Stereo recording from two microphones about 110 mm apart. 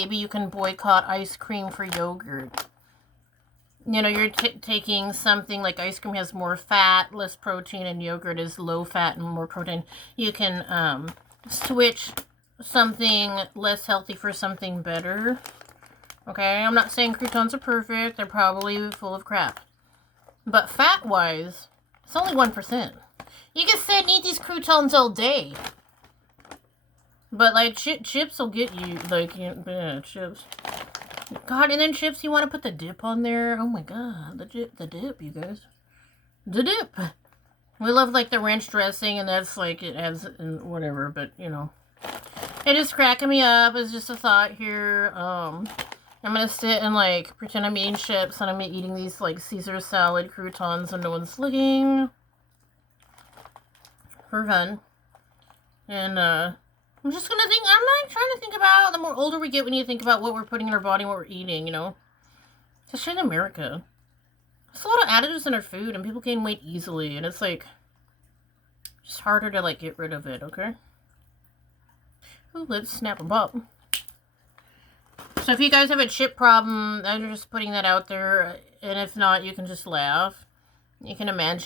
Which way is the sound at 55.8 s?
10° right (ahead or behind).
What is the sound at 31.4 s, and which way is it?
Speech, 10° right (ahead or behind).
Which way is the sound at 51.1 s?
5° right (ahead or behind).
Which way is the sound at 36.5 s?
10° right (ahead or behind).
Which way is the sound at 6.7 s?
10° right (ahead or behind).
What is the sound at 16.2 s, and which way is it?
Speech, 5° right (ahead or behind).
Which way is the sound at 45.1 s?
15° right (ahead or behind).